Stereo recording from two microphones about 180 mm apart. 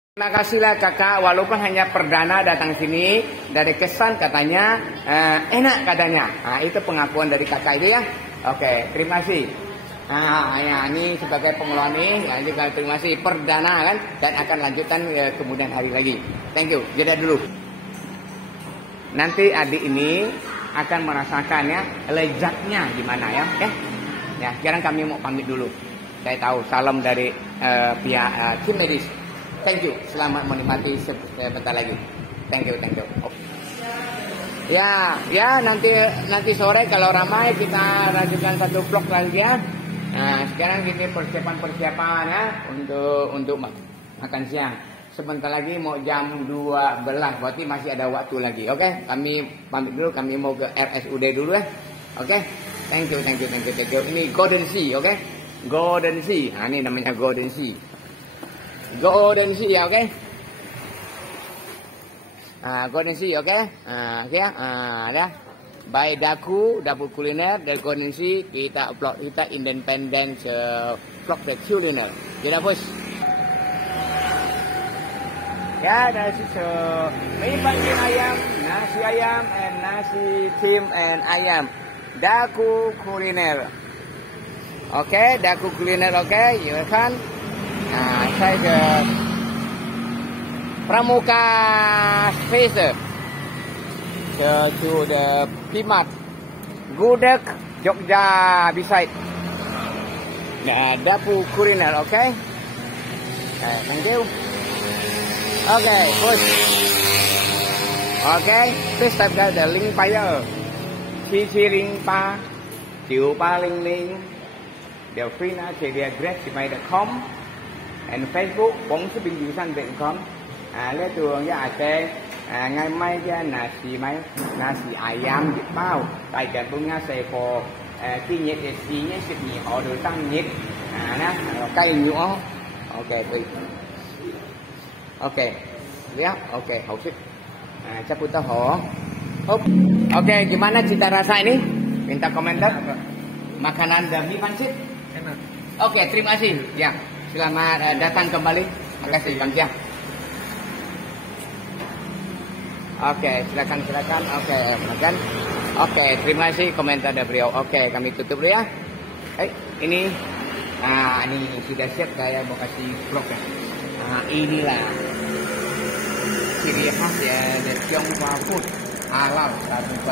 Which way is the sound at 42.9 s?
25° left (ahead or behind).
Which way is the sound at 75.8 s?
15° left (ahead or behind).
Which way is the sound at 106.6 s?
70° left (ahead or behind).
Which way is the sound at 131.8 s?
20° left (ahead or behind).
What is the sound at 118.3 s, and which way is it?
Speech, 10° left (ahead or behind).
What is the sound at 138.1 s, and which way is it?
Speech, 20° left (ahead or behind).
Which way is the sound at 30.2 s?
20° left (ahead or behind).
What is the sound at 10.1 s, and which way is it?
A man's voice, 25° left (ahead or behind).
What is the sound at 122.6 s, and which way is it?
Speech, 10° left (ahead or behind).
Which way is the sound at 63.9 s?
20° left (ahead or behind).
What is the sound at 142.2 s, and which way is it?
A man's voice, 5° left (ahead or behind).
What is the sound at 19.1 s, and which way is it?
A man's voice, 10° right (ahead or behind).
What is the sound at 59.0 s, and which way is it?
A man's voice, 25° left (ahead or behind).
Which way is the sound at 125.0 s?
15° left (ahead or behind).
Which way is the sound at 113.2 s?
Centre (ahead or behind).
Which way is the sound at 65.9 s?
25° left (ahead or behind).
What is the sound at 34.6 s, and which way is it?
Speech, 20° left (ahead or behind).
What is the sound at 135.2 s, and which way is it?
Speech, 20° left (ahead or behind).